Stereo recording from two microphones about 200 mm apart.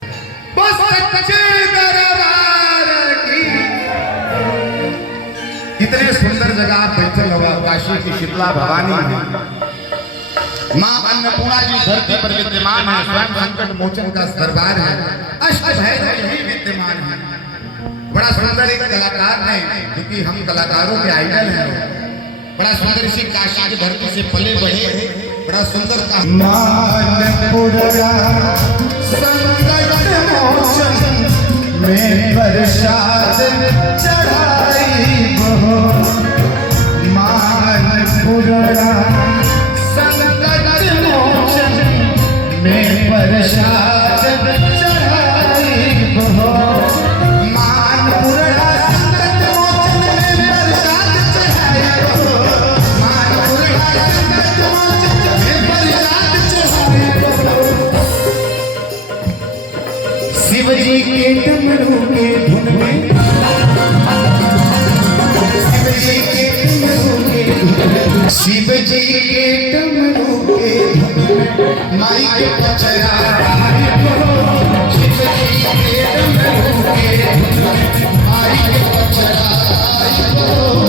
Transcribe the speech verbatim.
बस सच्चे दरबार की। इतने सुंदर जगह बैठल हुआ काशी की शीतला भवानी माँ अन्नपूर्णा जी धरती पर विद्यमान है। स्वयं संकट मोचन का दरबार है, अष्ट भैरव यही विद्यमान है। बड़ा सुंदर एक कलाकार ने, क्योंकि हम कलाकारों के आइडल हैं, बड़ा सुंदर इसी काशी की धरती से पले बढ़े, बड़ा सुंदर का अन्नपूर्णा संकट मोचन में प्रसाद चढ़ाई बहो। अन्नपूर्णा में प्रसाद चढ़ाई बहो। अन्नपूर्णा संकट मोचन में प्रसाद चढ़ाई बहो। अन्नपूर्णा संकट मोचन में प्रसाद चढ़ाई बहो। शिव जी के डमरू के धुन में, शिव जी के डमरू के धुन में, शिव जी के डमरू के धुन में माई के पचरा शिव जी के डमरू के धुन में माई के पचरा।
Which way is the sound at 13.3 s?
20° left (ahead or behind).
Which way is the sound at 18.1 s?
50° left (ahead or behind).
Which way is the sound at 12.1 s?
15° right (ahead or behind).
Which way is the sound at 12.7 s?
5° left (ahead or behind).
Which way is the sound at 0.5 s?
50° left (ahead or behind).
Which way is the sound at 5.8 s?
60° left (ahead or behind).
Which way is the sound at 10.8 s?
50° right (ahead or behind).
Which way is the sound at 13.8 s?
45° left (ahead or behind).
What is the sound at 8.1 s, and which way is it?
A man's voice, centre (ahead or behind).